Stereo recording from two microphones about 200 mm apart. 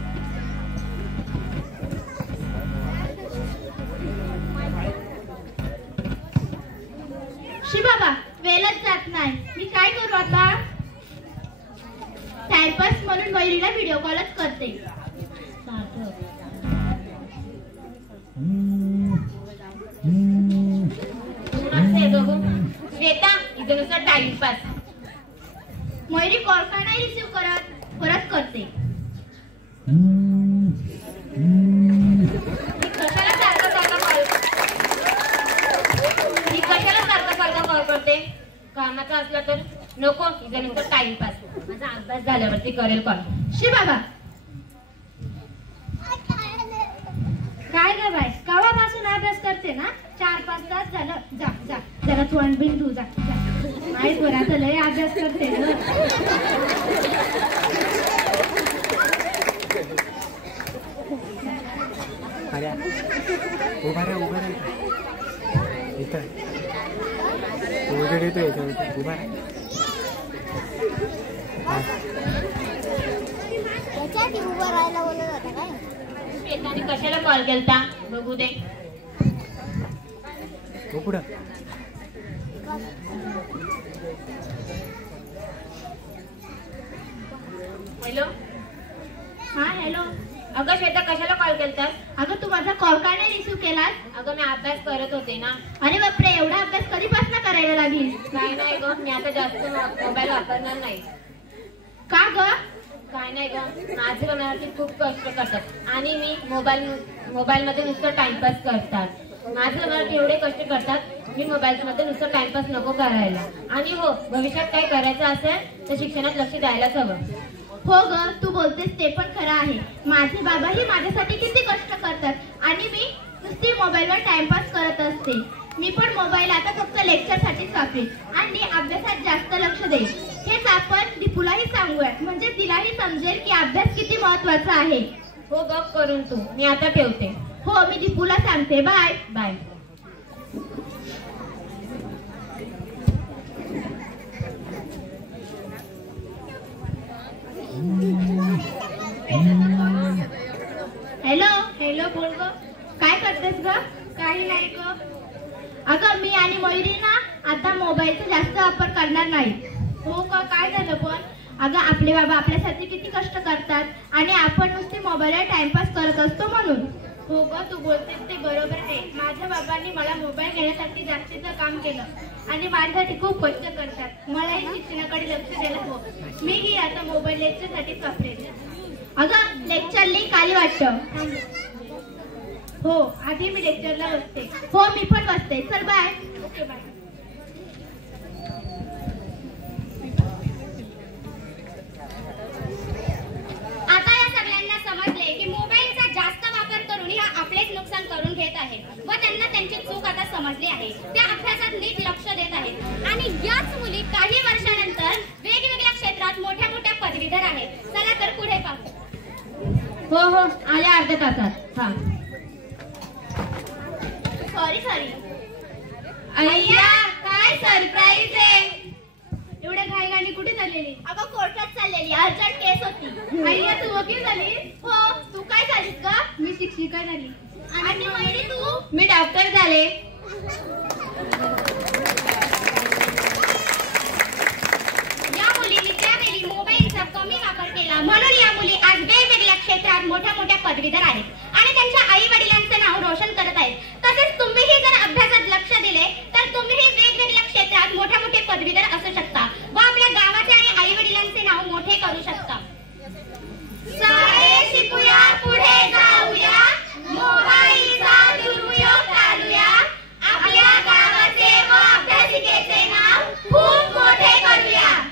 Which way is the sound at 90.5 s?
20° right (ahead or behind).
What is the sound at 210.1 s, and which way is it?
A woman's voice, 20° right (ahead or behind).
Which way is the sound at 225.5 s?
20° right (ahead or behind).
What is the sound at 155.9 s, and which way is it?
A child's voice, 20° right (ahead or behind).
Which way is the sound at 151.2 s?
20° right (ahead or behind).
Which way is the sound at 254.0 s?
20° right (ahead or behind).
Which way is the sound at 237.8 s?
20° right (ahead or behind).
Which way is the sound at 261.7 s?
20° right (ahead or behind).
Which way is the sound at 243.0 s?
20° right (ahead or behind).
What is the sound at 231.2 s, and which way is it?
Run, 40° right (ahead or behind).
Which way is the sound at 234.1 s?
50° right (ahead or behind).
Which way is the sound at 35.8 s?
50° right (ahead or behind).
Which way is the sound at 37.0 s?
20° right (ahead or behind).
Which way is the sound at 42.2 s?
20° right (ahead or behind).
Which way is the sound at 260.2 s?
20° right (ahead or behind).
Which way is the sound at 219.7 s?
20° right (ahead or behind).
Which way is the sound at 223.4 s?
20° right (ahead or behind).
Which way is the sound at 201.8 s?
20° right (ahead or behind).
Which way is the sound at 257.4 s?
20° right (ahead or behind).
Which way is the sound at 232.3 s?
45° right (ahead or behind).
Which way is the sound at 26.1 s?
20° right (ahead or behind).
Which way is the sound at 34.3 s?
50° right (ahead or behind).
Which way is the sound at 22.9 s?
20° right (ahead or behind).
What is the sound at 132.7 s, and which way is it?
A woman's voice, 20° right (ahead or behind).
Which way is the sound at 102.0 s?
20° right (ahead or behind).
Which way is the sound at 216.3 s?
20° right (ahead or behind).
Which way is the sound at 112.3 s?
20° right (ahead or behind).